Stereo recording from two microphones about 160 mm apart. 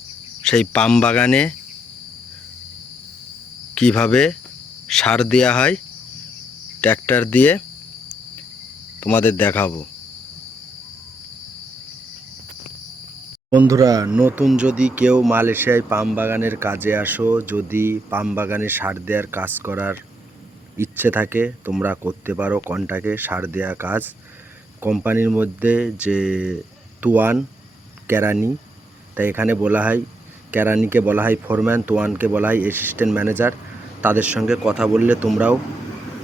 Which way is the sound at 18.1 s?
15° right (ahead or behind).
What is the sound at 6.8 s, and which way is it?
Cricket, 10° left (ahead or behind).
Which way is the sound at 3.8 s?
5° left (ahead or behind).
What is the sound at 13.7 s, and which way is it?
Speech, 20° right (ahead or behind).